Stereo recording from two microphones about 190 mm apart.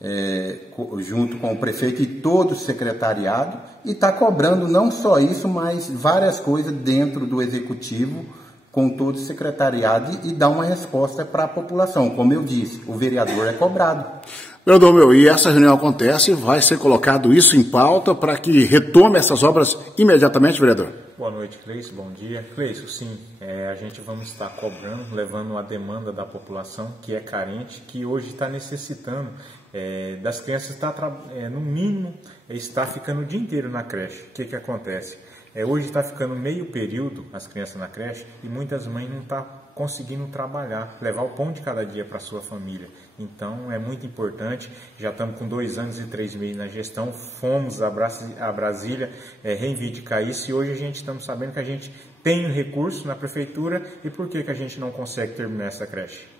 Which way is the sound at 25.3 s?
20° right (ahead or behind).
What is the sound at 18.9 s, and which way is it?
A man's voice, 10° left (ahead or behind).